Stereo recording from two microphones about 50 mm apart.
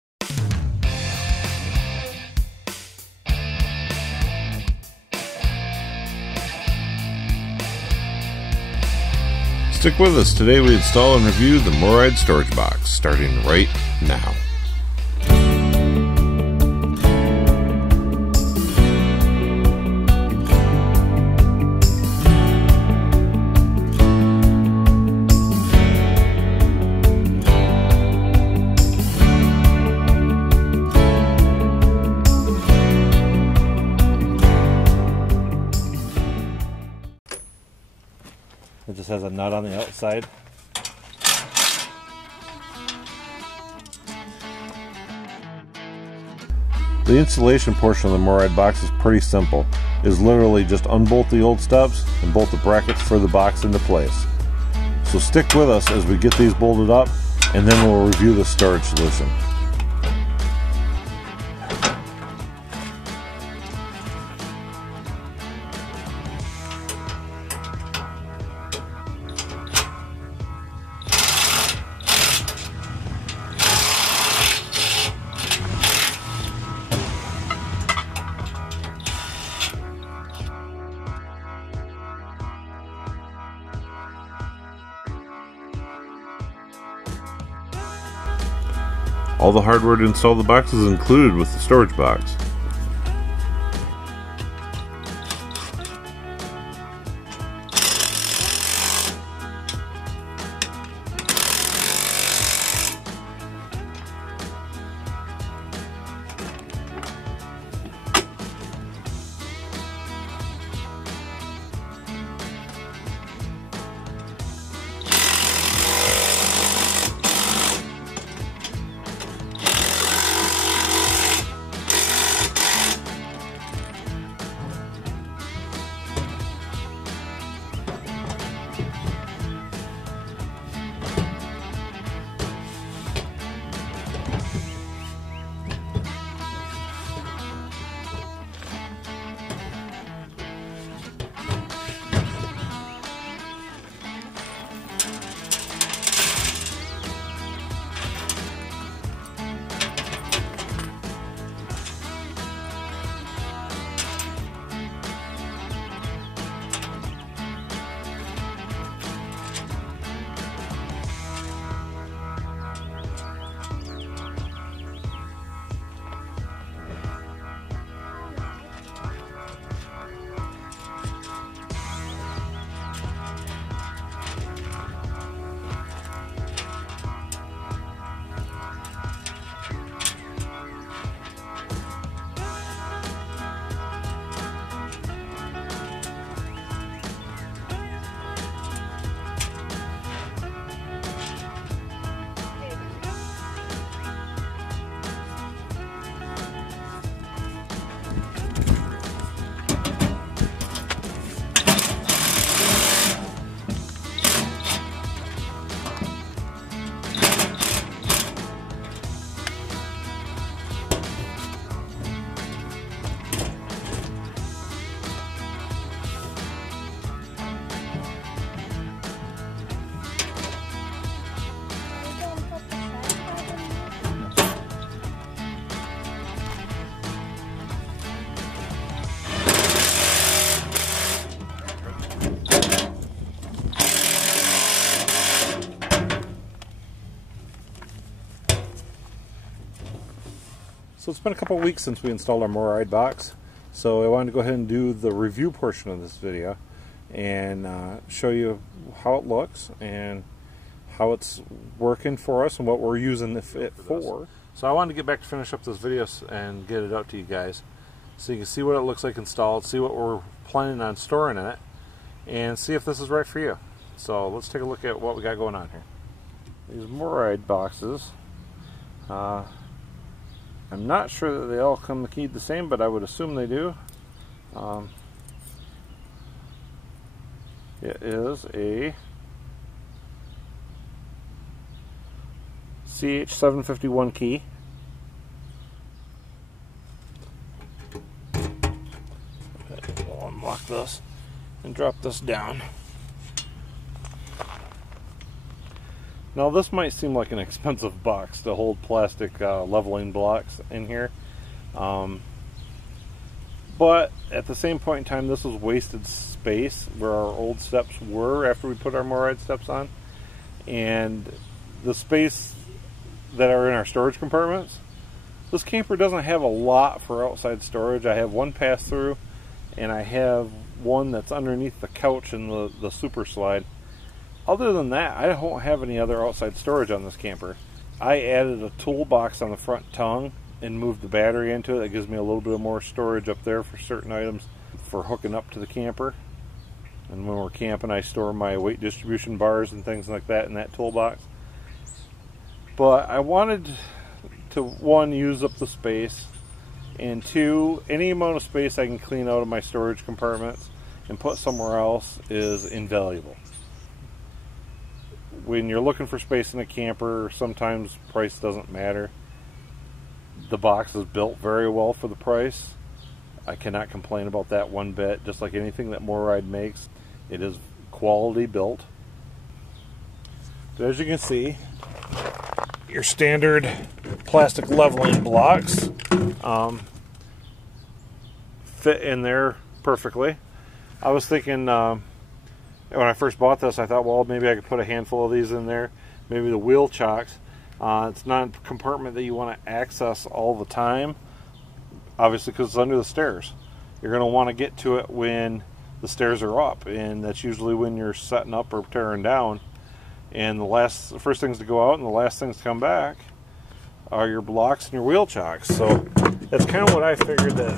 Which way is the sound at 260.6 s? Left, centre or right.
Left.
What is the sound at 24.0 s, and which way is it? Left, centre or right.
Music, centre.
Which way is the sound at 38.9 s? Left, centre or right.
Right.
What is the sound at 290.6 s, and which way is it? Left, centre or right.
Speech, centre.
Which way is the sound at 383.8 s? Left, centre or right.
Right.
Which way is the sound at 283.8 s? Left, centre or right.
Right.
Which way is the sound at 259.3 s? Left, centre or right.
Left.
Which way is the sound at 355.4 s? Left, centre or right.
Right.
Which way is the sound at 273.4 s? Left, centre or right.
Right.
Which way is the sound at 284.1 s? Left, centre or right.
Right.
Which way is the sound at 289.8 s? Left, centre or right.
Left.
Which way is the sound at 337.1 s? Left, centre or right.
Right.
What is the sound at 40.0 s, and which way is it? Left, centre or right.
Speech, right.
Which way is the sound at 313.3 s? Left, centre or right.
Right.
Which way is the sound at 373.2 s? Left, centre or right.
Centre.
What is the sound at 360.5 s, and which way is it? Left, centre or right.
Speech, right.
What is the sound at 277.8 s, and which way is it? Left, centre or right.
Speech, right.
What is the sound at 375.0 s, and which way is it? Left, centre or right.
Speech, left.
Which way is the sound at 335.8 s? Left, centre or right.
Right.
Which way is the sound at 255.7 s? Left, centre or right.
Left.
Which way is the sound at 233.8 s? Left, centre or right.
Centre.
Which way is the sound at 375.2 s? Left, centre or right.
Centre.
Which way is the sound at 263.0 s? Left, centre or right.
Left.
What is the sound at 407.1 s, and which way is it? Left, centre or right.
Speech, left.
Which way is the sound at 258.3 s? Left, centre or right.
Right.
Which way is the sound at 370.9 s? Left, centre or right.
Right.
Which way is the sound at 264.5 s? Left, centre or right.
Left.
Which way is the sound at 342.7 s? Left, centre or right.
Right.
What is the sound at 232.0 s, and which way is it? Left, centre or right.
Sliding door, right.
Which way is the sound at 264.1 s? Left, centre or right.
Left.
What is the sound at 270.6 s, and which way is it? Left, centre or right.
Speech, right.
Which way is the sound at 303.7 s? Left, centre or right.
Right.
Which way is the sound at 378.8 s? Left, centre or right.
Right.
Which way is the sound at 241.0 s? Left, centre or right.
Left.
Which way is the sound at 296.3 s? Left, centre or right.
Right.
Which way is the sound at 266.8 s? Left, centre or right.
Right.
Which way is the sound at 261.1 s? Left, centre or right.
Left.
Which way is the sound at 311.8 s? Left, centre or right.
Right.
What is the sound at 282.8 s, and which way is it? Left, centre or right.
Speech, right.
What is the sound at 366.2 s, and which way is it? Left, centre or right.
Speech, right.